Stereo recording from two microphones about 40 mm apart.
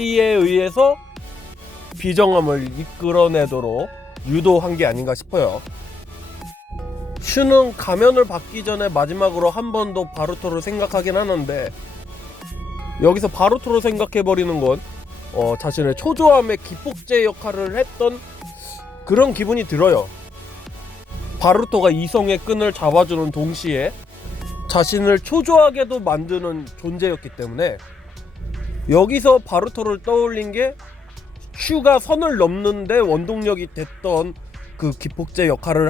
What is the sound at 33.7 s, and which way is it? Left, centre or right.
Speech, left.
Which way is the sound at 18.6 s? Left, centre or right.
Left.